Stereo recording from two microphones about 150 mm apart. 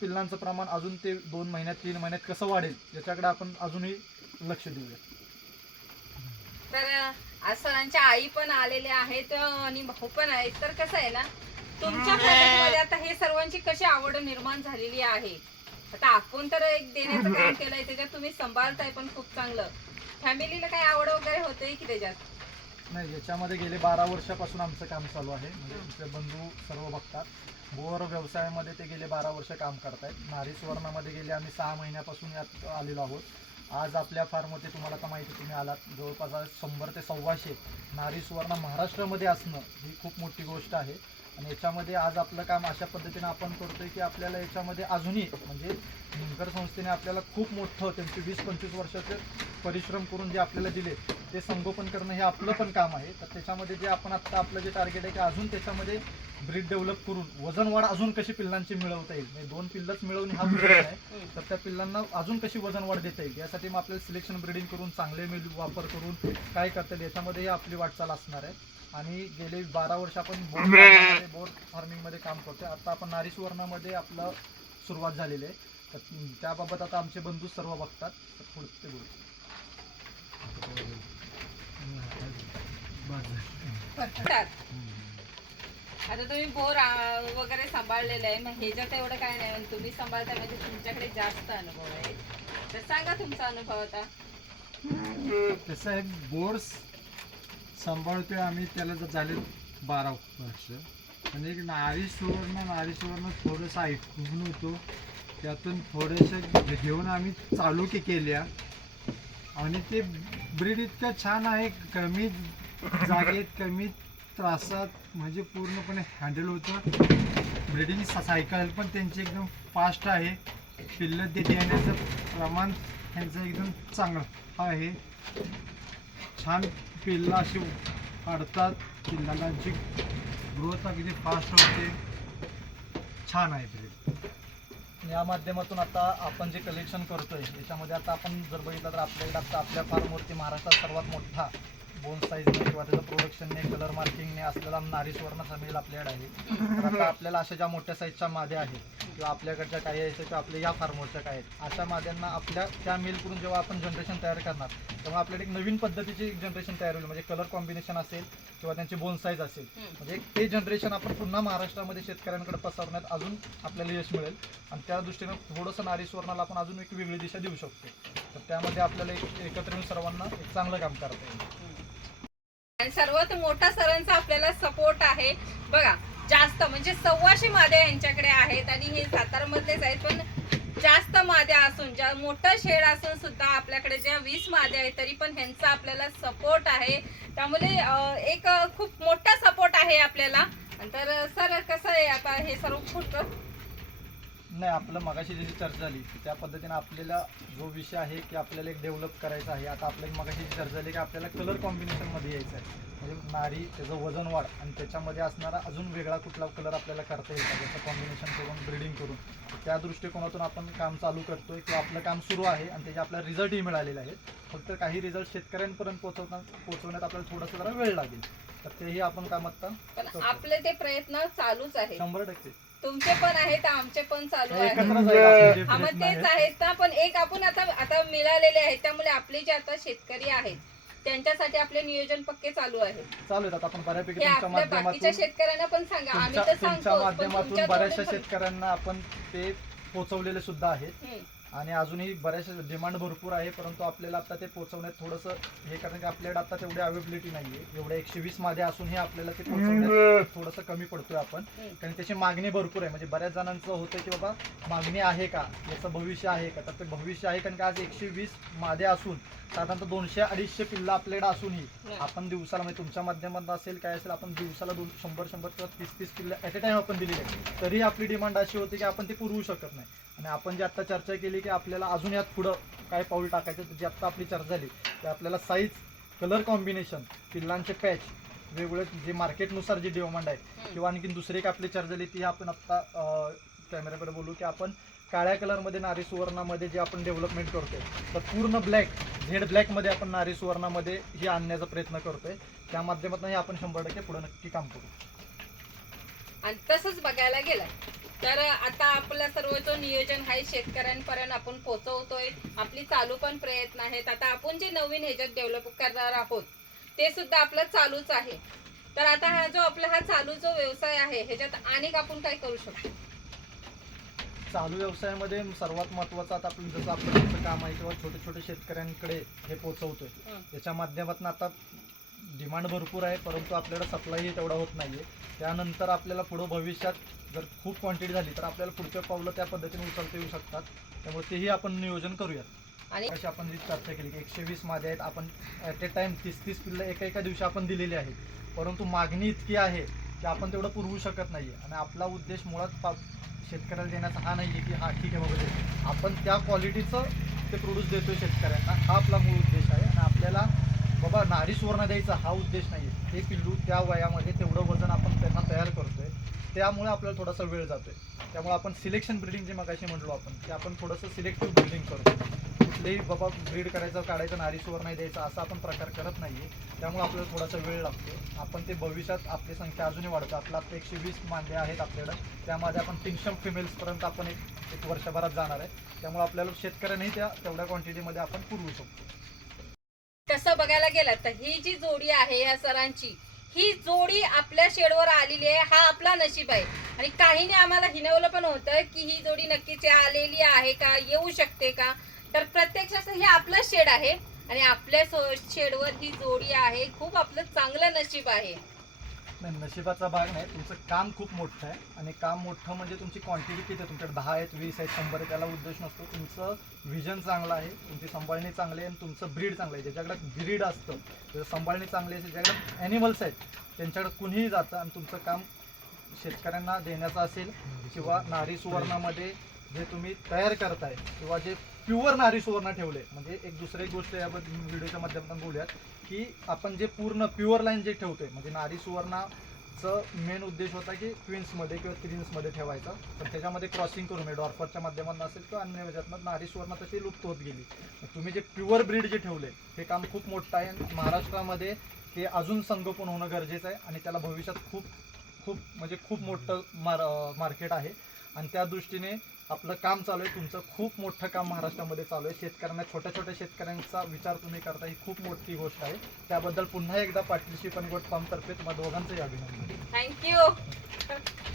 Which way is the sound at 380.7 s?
75° left (ahead or behind).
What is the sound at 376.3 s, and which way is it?
Speech, centre (ahead or behind).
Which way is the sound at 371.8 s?
Centre (ahead or behind).